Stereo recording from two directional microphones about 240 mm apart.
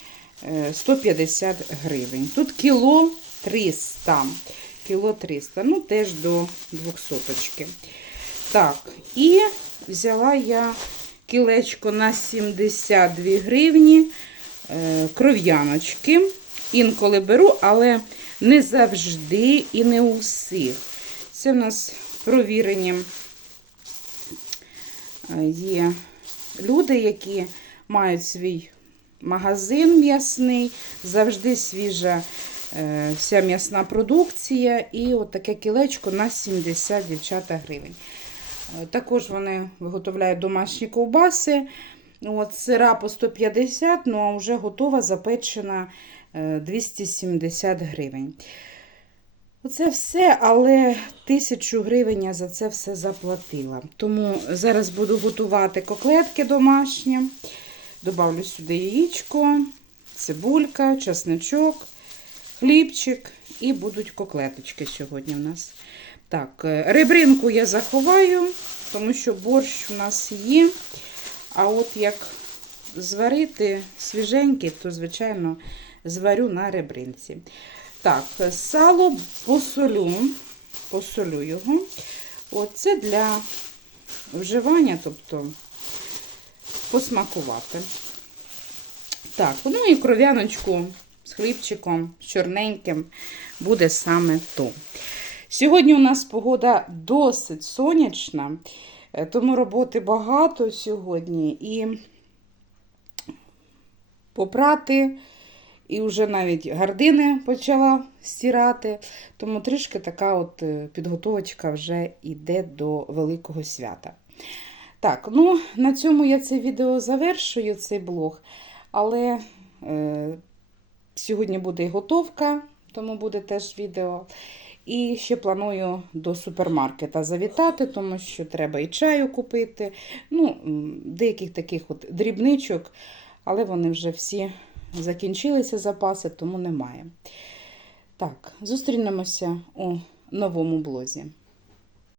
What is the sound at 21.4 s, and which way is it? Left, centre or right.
Speech, right.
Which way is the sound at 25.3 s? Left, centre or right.
Right.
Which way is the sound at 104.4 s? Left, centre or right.
Centre.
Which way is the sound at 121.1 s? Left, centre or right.
Right.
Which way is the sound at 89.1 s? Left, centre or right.
Right.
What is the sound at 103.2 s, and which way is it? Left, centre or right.
Clicking, right.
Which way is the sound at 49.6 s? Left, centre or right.
Right.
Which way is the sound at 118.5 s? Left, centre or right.
Right.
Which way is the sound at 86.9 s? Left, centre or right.
Right.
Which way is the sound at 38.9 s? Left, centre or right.
Right.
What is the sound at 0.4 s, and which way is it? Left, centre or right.
Speech, right.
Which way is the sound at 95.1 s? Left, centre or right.
Right.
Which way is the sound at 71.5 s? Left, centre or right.
Right.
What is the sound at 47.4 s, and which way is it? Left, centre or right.
A woman's voice, right.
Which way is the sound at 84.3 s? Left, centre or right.
Right.